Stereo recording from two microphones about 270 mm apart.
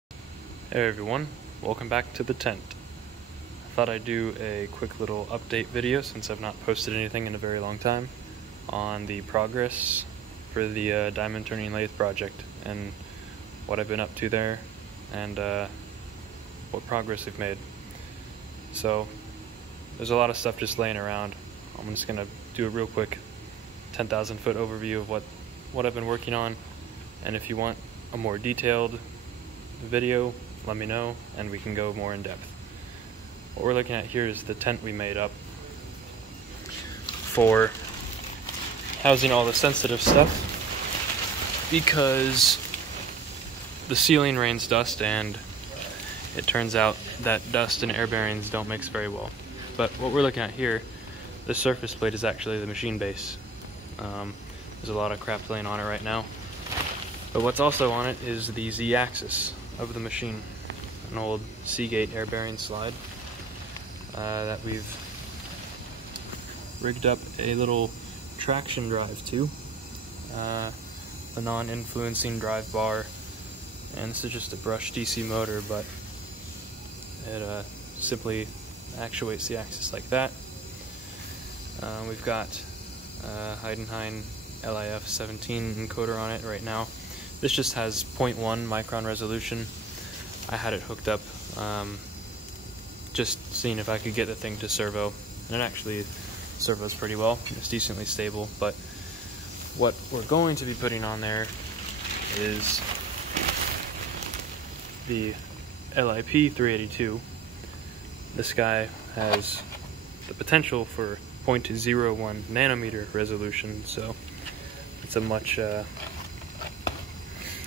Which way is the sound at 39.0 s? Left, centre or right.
Centre.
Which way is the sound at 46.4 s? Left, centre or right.
Centre.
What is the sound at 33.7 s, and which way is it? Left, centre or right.
Speech, centre.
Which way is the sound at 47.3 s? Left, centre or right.
Centre.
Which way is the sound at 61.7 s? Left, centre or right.
Centre.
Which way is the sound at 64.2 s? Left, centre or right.
Centre.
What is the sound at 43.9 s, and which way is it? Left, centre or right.
Speech, centre.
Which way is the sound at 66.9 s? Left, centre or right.
Right.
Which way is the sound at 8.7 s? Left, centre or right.
Centre.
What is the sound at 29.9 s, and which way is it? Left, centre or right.
Speech, centre.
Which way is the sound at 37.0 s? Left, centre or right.
Centre.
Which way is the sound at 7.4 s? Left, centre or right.
Centre.